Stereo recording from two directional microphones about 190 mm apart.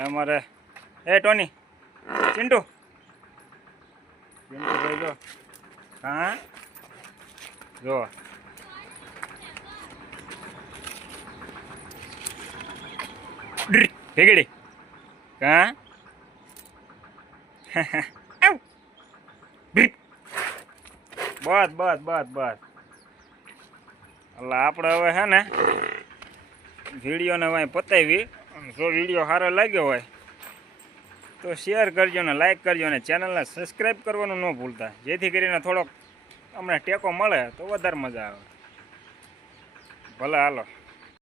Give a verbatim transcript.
અમારે એ ટોની ચિંટુ ચિંટુ ભાઈ જો હા જો ભેગડી હા બસ બસ બસ બસ એટલે આપણે હવે છે ને વિડીયોને હવે પતાવી. જો વિડીયો સારો લાગ્યો હોય તો શેર કરજો ને લાઈક કરજો ને ચેનલને સબસ્ક્રાઈબ કરવાનું ન ભૂલતા, જેથી કરીને થોડોક અમને ટેકો મળે તો વધારે મજા આવે. ભલે હાલો.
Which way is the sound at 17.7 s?
5° right (ahead or behind).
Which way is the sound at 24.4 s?
5° right (ahead or behind).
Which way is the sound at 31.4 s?
Centre (ahead or behind).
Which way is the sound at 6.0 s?
5° right (ahead or behind).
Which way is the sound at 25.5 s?
45° right (ahead or behind).